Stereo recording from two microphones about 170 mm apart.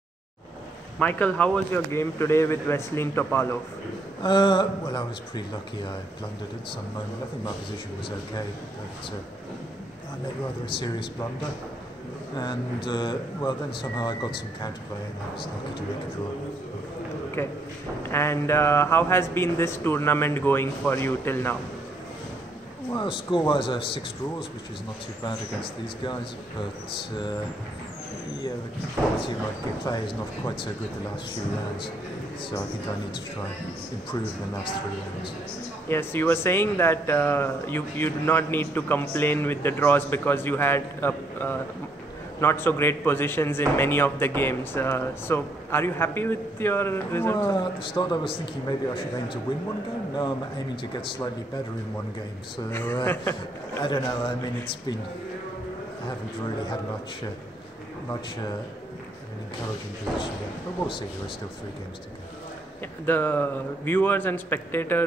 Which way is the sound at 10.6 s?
30° left (ahead or behind).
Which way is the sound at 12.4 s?
25° left (ahead or behind).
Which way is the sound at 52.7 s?
10° left (ahead or behind).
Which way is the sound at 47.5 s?
30° left (ahead or behind).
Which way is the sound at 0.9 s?
10° left (ahead or behind).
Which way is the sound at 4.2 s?
25° left (ahead or behind).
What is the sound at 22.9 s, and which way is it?
A man's voice, 30° left (ahead or behind).